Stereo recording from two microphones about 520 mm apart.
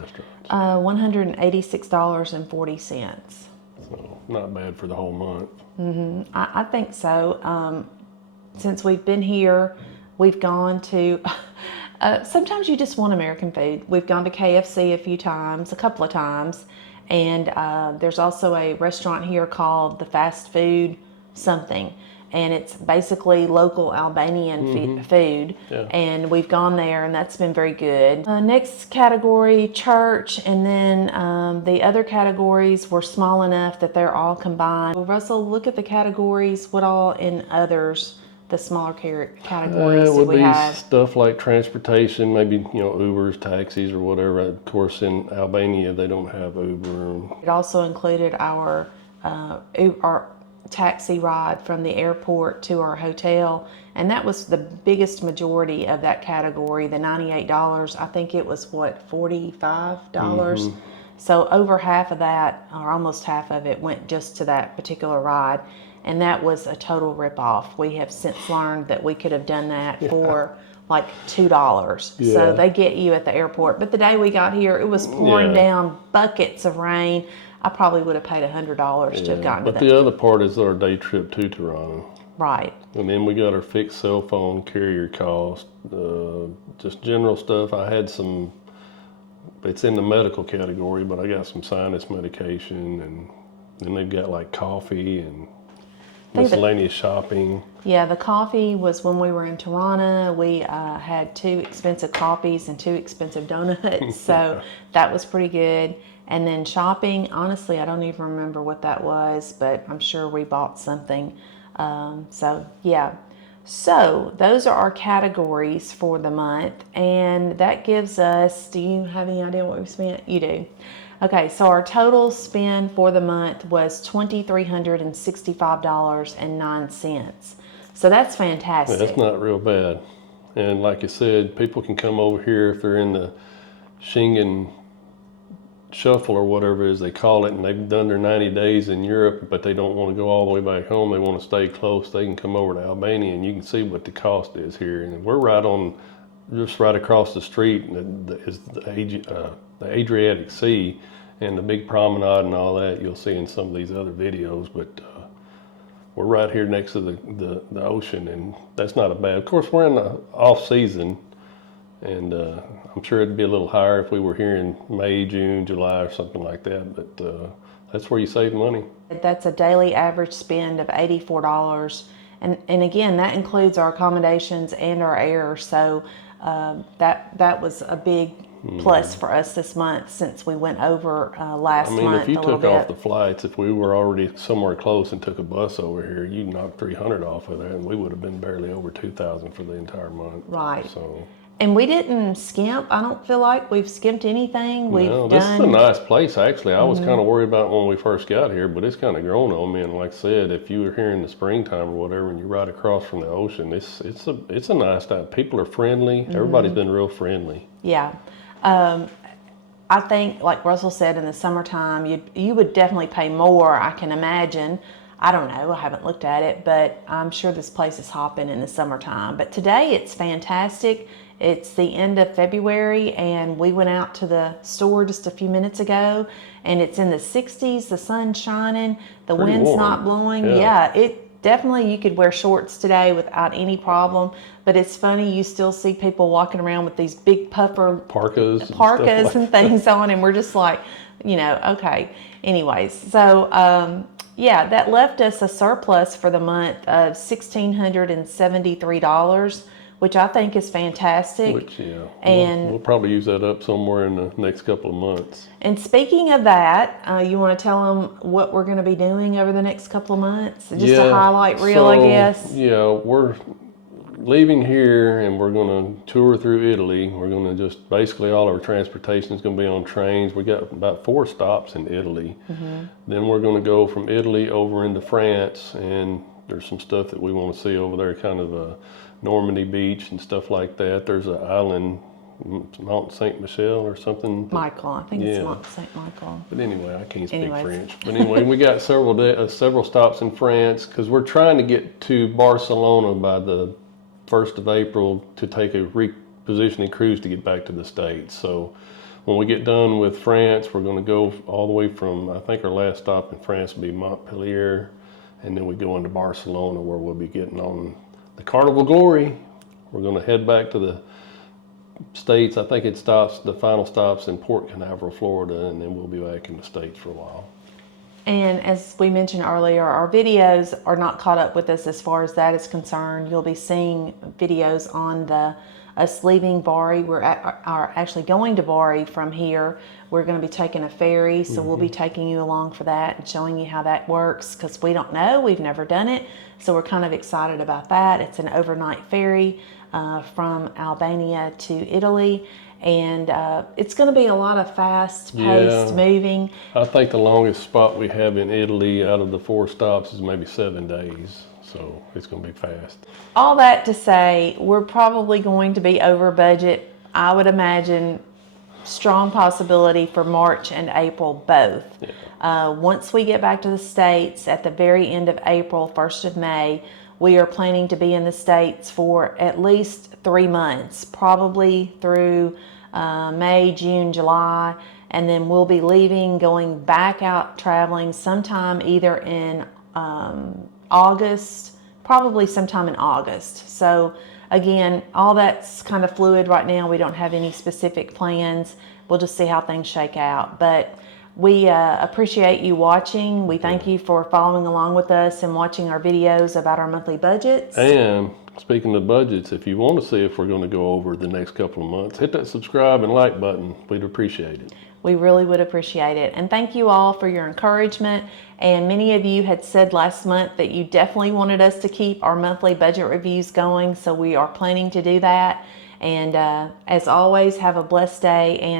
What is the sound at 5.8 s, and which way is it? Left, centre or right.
Speech, right.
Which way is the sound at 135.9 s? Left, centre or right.
Left.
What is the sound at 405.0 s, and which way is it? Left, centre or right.
A woman's voice, right.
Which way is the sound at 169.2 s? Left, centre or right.
Right.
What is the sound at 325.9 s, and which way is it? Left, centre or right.
Speech, right.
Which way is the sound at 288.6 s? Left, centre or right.
Left.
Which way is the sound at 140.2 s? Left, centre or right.
Left.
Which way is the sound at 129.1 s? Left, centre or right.
Left.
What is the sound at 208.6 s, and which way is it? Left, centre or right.
Speech, right.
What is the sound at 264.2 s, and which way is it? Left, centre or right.
Speech, left.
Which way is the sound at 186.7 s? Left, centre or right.
Left.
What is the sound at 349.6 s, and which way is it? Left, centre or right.
Speech, left.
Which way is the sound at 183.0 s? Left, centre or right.
Left.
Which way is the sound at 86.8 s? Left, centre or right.
Left.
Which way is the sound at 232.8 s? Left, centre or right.
Right.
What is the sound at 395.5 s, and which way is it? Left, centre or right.
A woman's voice, right.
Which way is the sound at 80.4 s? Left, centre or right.
Left.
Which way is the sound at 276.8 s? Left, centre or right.
Left.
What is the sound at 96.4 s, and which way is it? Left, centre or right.
Speech, left.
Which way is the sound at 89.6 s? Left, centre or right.
Left.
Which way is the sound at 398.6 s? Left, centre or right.
Left.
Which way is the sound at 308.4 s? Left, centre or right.
Left.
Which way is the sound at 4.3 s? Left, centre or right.
Left.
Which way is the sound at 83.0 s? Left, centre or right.
Left.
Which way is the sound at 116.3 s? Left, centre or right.
Right.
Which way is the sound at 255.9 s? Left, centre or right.
Right.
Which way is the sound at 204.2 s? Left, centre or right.
Left.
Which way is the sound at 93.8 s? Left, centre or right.
Left.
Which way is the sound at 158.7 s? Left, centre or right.
Left.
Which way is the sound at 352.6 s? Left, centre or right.
Left.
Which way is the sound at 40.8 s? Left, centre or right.
Left.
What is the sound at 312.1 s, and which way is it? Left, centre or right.
Speech, left.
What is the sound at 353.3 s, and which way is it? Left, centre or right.
A woman's voice, right.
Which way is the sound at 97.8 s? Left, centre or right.
Right.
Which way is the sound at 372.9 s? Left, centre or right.
Right.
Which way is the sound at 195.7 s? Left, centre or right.
Left.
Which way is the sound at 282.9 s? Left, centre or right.
Left.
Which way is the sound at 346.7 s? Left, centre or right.
Left.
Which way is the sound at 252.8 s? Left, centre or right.
Left.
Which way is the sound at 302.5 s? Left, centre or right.
Left.